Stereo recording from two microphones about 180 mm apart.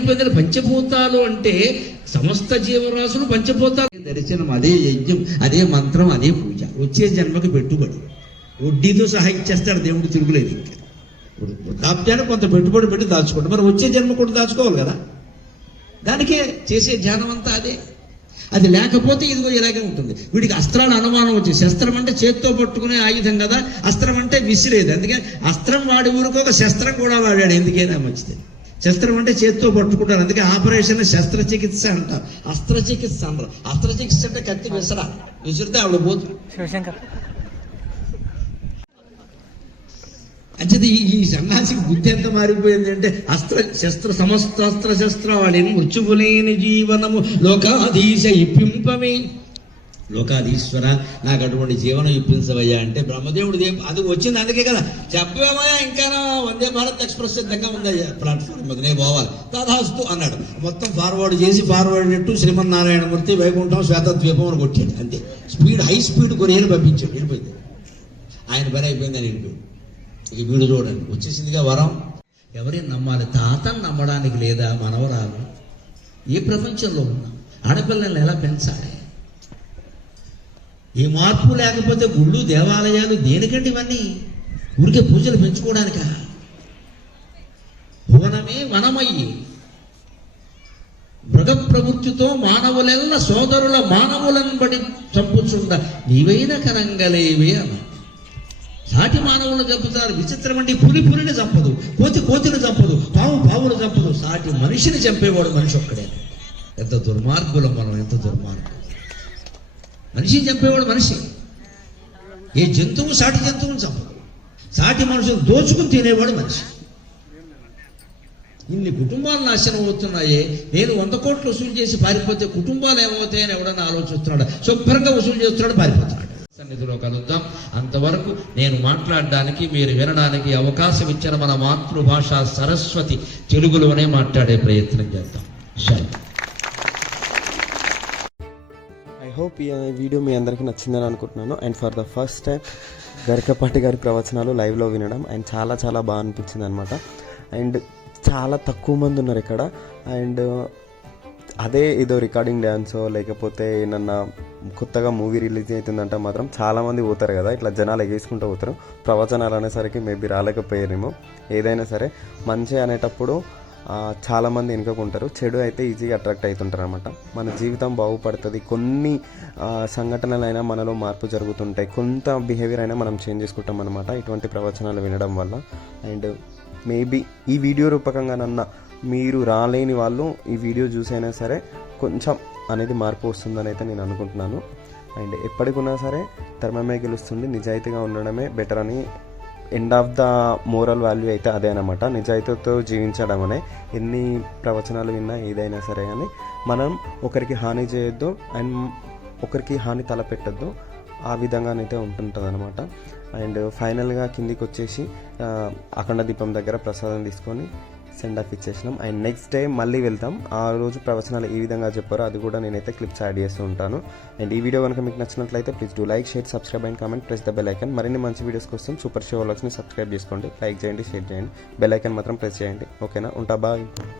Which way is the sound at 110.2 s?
70° right (ahead or behind).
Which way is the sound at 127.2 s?
70° right (ahead or behind).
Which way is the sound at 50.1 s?
80° right.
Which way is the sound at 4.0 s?
50° right (ahead or behind).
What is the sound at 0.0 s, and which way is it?
A man's voice, 75° right (ahead or behind).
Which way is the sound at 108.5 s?
70° right (ahead or behind).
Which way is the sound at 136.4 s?
70° right (ahead or behind).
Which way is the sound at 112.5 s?
70° right (ahead or behind).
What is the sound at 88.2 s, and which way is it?
A man's voice, 70° right (ahead or behind).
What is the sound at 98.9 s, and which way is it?
A man's voice, 70° right (ahead or behind).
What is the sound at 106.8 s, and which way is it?
A man's voice, 70° right (ahead or behind).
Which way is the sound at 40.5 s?
60° right (ahead or behind).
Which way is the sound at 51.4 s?
40° right (ahead or behind).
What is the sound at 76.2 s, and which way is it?
A man's voice, 75° right (ahead or behind).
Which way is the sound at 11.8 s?
40° right (ahead or behind).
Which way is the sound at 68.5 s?
25° right (ahead or behind).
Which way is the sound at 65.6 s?
25° right (ahead or behind).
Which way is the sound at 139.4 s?
35° left (ahead or behind).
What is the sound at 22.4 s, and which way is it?
A man's voice, 70° right (ahead or behind).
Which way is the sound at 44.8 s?
70° right (ahead or behind).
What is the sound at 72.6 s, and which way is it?
A man's voice, 70° right (ahead or behind).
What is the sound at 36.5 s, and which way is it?
Speech, 10° right (ahead or behind).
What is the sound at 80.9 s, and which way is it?
A man's voice, 70° right (ahead or behind).